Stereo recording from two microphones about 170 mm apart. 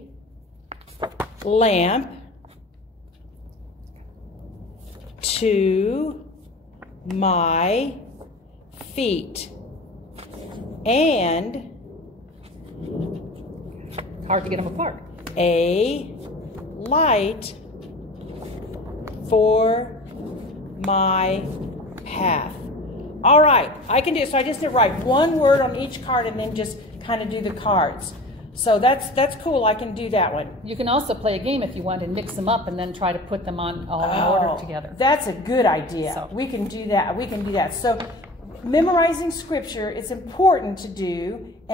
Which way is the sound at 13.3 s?
35° right (ahead or behind).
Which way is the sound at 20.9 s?
40° left (ahead or behind).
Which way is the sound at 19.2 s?
35° left (ahead or behind).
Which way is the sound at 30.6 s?
35° right (ahead or behind).